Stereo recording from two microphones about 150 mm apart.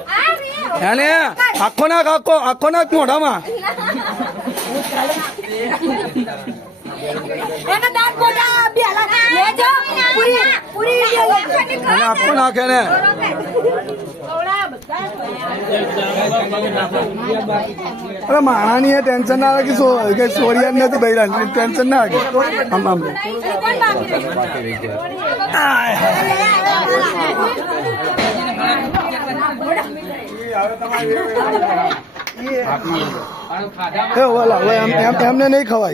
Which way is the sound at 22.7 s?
10° right (ahead or behind).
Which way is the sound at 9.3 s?
Centre (ahead or behind).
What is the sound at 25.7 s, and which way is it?
Speech, centre (ahead or behind).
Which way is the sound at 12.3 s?
Centre (ahead or behind).